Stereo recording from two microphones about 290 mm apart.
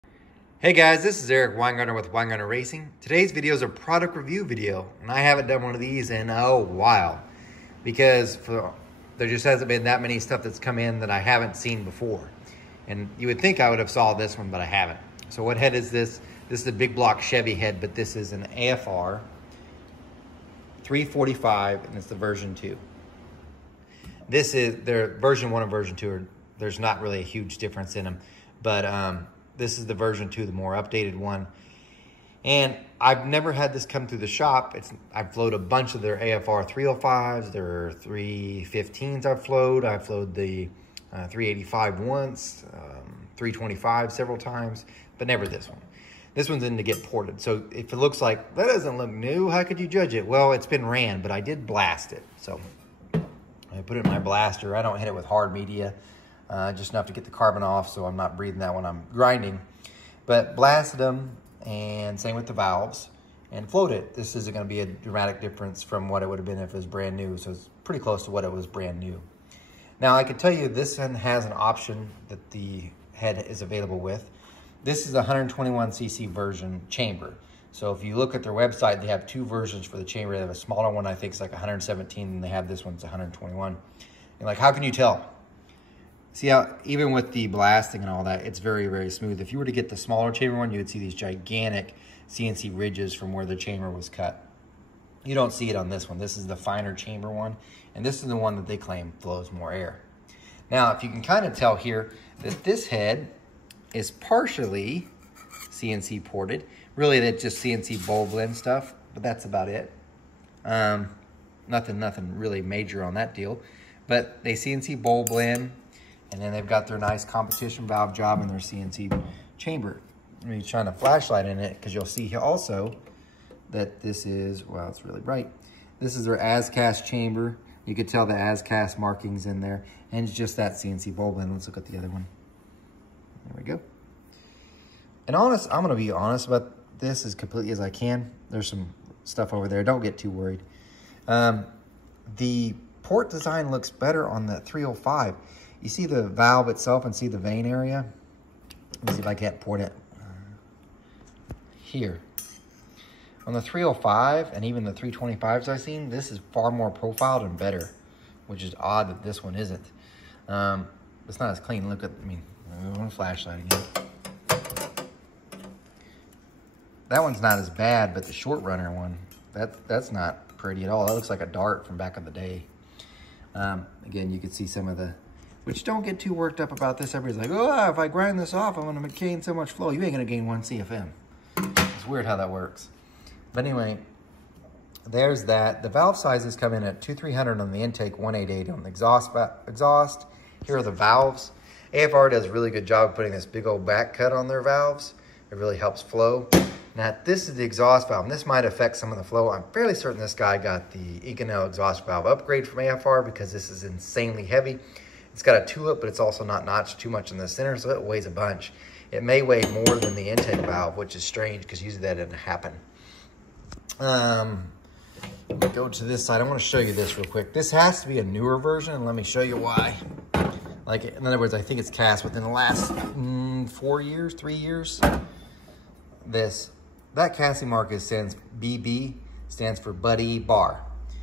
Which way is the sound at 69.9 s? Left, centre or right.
Centre.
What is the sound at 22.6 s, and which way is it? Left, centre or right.
Speech, left.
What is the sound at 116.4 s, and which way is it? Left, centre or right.
Speech, centre.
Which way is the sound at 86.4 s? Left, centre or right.
Centre.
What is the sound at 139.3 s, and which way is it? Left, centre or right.
Speech, centre.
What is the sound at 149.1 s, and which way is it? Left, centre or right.
Speech, centre.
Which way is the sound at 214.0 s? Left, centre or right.
Centre.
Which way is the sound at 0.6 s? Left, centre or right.
Centre.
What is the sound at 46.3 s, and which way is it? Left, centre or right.
Speech, centre.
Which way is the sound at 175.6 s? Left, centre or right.
Centre.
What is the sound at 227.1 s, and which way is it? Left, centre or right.
Speech, centre.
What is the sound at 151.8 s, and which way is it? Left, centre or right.
Speech, centre.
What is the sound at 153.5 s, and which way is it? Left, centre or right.
Speech, centre.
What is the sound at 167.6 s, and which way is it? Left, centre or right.
Speech, centre.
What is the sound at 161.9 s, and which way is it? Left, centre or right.
A man's voice, centre.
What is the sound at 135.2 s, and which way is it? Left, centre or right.
Speech, centre.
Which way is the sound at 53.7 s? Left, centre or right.
Centre.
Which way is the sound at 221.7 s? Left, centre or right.
Centre.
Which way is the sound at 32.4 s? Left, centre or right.
Centre.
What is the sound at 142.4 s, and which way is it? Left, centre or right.
Speech, centre.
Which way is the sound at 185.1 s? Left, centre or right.
Centre.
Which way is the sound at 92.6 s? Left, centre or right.
Centre.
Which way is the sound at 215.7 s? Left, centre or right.
Centre.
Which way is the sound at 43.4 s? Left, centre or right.
Centre.